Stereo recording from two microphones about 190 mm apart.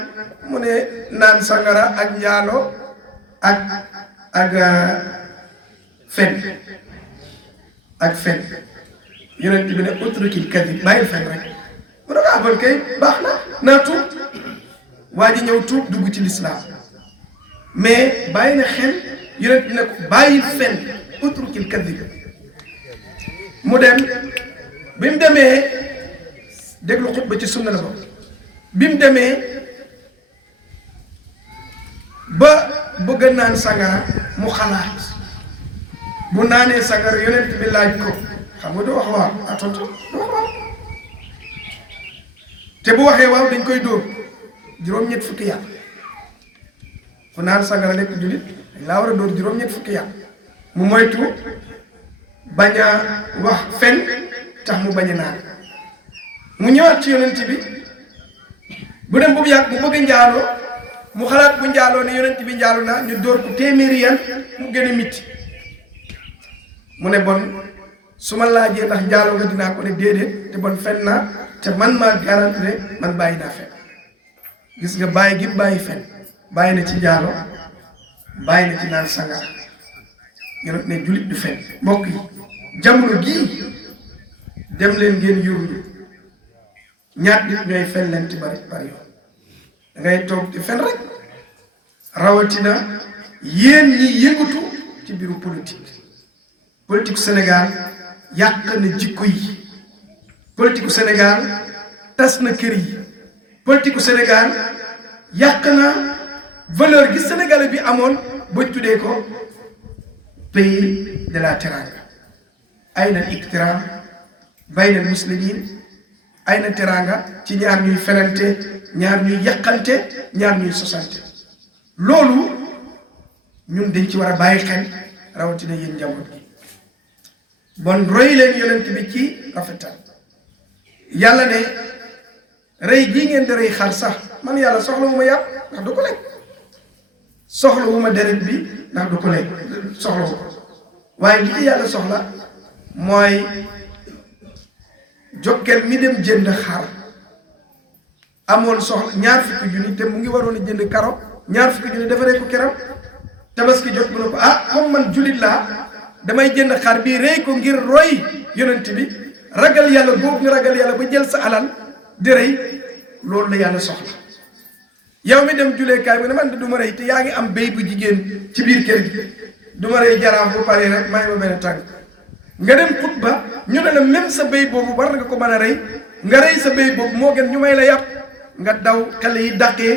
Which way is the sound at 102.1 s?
Centre (ahead or behind).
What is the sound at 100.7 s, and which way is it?
A man's voice, 55° right (ahead or behind).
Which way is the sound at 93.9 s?
55° right (ahead or behind).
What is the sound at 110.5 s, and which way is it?
A man's voice, 55° right (ahead or behind).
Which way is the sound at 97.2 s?
55° right (ahead or behind).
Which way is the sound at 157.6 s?
Centre (ahead or behind).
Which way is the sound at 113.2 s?
55° right (ahead or behind).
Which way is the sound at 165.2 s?
Centre (ahead or behind).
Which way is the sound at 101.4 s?
55° right (ahead or behind).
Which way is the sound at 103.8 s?
55° right (ahead or behind).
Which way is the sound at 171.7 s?
5° right (ahead or behind).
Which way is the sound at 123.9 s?
Centre (ahead or behind).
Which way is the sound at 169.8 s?
Centre (ahead or behind).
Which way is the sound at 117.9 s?
60° right (ahead or behind).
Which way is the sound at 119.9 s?
55° right (ahead or behind).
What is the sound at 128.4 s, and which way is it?
A man's voice, 55° right (ahead or behind).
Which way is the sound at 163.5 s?
55° right (ahead or behind).